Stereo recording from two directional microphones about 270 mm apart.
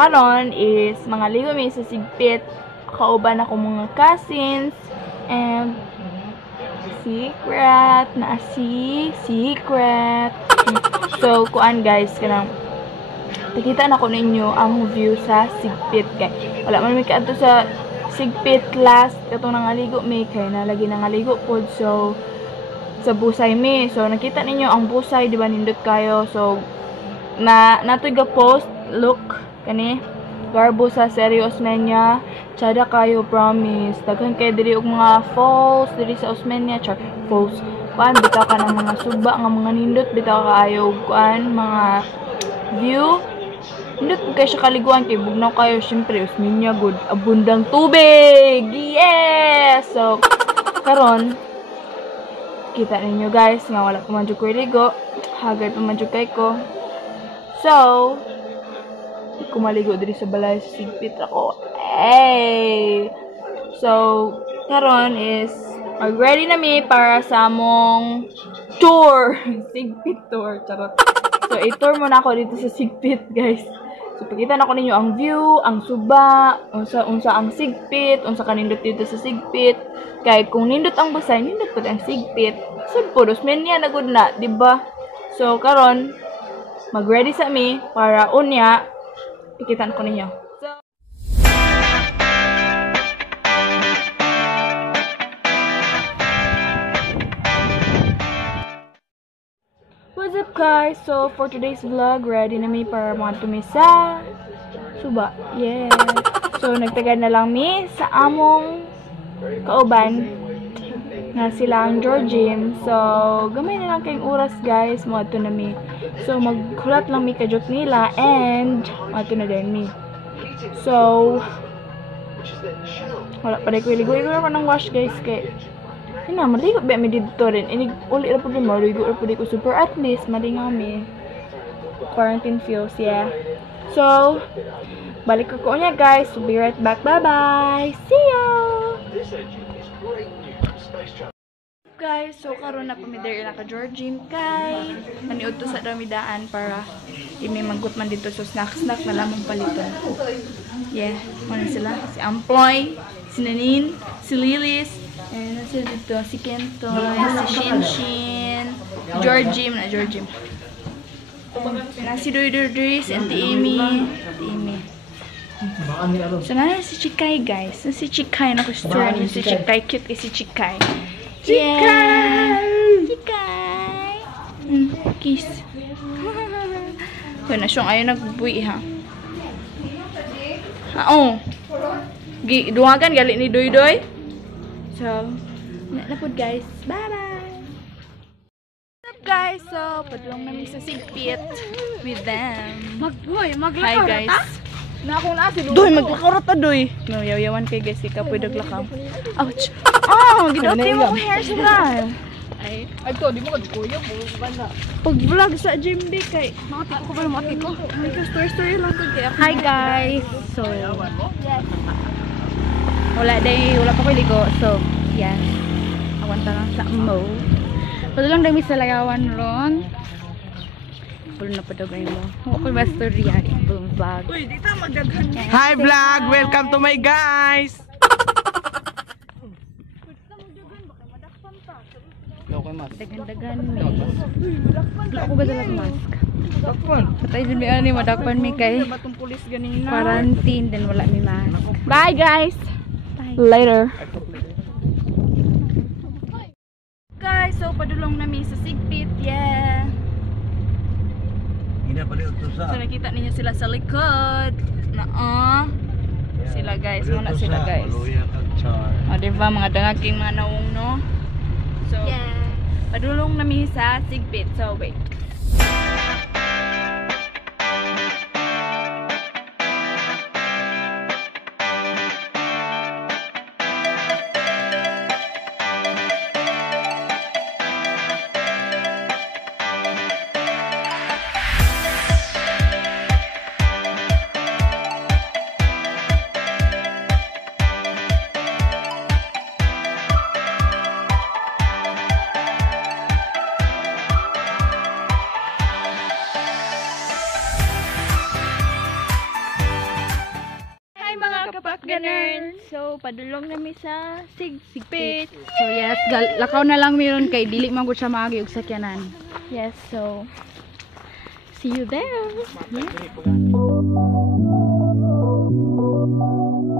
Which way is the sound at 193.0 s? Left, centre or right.
Left.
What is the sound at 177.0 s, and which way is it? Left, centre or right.
A woman's voice, centre.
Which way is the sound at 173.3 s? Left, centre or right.
Centre.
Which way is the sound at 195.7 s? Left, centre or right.
Centre.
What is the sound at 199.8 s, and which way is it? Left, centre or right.
A woman's voice, centre.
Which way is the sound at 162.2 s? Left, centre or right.
Centre.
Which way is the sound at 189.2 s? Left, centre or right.
Centre.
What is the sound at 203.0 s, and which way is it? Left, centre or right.
Speech, centre.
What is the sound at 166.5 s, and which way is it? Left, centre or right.
A woman's voice, centre.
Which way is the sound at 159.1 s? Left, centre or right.
Centre.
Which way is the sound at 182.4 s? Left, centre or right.
Centre.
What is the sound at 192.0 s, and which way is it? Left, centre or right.
Speech, centre.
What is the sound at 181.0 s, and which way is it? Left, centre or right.
Speech, centre.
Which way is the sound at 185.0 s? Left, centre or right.
Centre.